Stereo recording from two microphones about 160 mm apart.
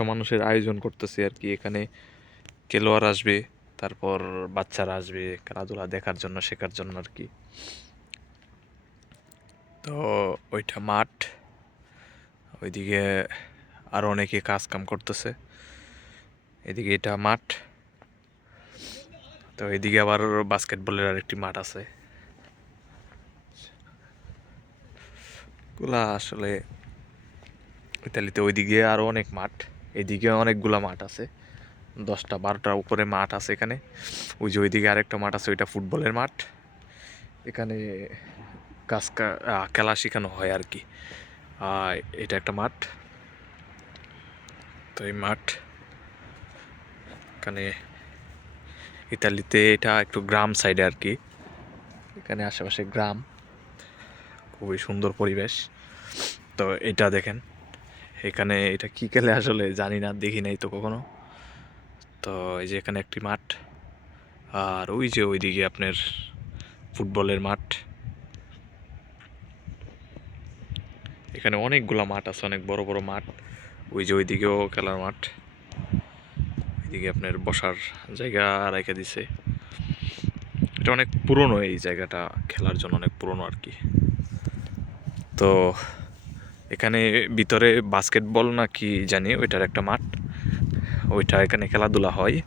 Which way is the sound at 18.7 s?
25° right (ahead or behind).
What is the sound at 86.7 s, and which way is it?
Speech, 5° left (ahead or behind).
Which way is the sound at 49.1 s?
15° right (ahead or behind).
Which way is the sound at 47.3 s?
Centre (ahead or behind).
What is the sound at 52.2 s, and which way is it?
Speech, 25° right (ahead or behind).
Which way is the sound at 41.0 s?
5° right (ahead or behind).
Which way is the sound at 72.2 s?
30° left (ahead or behind).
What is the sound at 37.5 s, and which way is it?
Speech, 25° right (ahead or behind).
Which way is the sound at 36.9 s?
15° right (ahead or behind).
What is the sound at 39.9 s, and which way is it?
Speech, 10° left (ahead or behind).